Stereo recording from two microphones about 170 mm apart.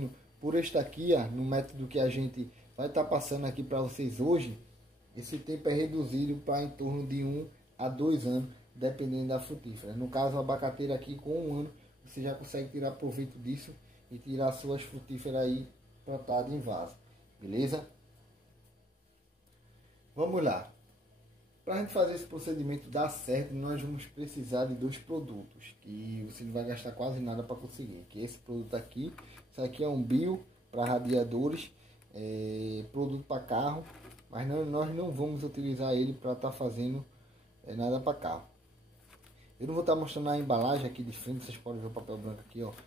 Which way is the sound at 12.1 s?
55° right (ahead or behind).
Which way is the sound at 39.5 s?
40° right (ahead or behind).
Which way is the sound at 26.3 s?
60° right (ahead or behind).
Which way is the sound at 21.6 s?
40° right (ahead or behind).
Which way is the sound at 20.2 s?
45° right (ahead or behind).